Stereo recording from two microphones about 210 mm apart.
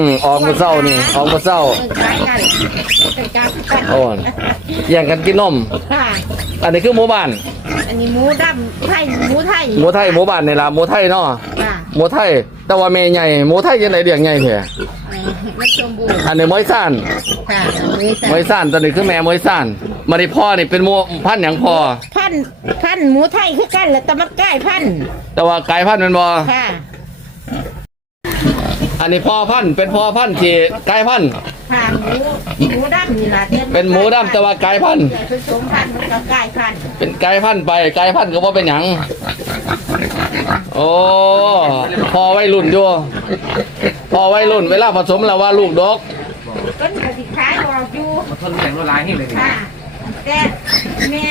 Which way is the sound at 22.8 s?
50° right (ahead or behind).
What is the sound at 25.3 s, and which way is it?
Speech, 5° right (ahead or behind).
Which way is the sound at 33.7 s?
30° left (ahead or behind).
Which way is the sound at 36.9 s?
25° left (ahead or behind).